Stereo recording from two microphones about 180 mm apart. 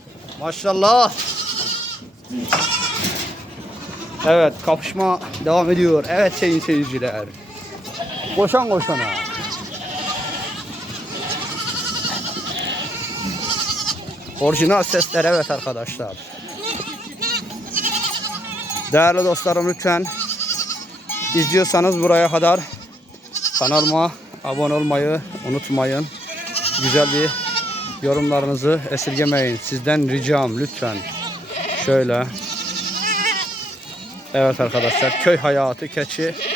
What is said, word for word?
Maşallah. Evet, kapışma devam ediyor. Evet sayın seyirciler. Koşan koşana. Orijinal sesler, evet arkadaşlar. Değerli dostlarım, lütfen izliyorsanız buraya kadar kanalıma abone olmayı unutmayın. Güzel bir yorumlarınızı esirgemeyin. Sizden ricam lütfen. Şöyle. Evet arkadaşlar, köy hayatı keçi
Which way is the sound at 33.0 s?
50° right (ahead or behind).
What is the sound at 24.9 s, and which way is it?
Speech, 10° left (ahead or behind).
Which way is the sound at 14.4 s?
10° left (ahead or behind).